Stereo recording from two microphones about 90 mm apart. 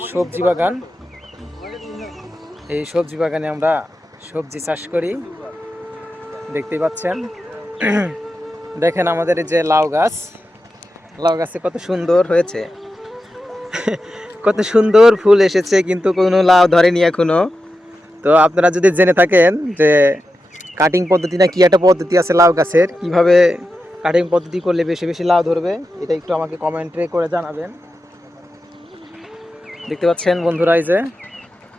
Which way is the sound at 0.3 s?
25° right (ahead or behind).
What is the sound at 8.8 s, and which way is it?
Speech, 30° right (ahead or behind).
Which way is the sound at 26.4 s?
20° right (ahead or behind).